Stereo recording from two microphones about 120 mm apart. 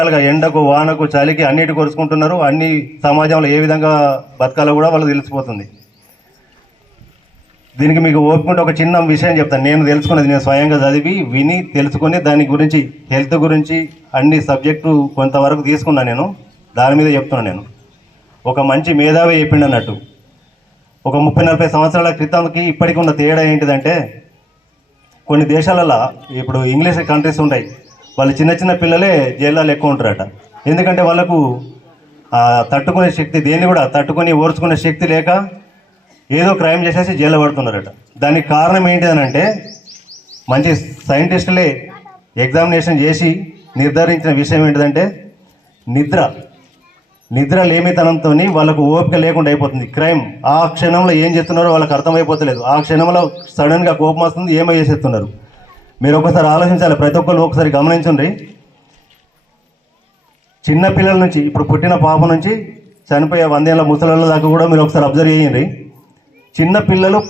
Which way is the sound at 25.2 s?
25° left (ahead or behind).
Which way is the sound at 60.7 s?
25° left (ahead or behind).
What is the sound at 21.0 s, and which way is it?
A man's voice, 30° left (ahead or behind).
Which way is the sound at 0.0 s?
30° left (ahead or behind).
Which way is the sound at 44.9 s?
25° left (ahead or behind).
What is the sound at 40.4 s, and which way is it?
A man's voice, 25° left (ahead or behind).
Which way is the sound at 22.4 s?
30° left (ahead or behind).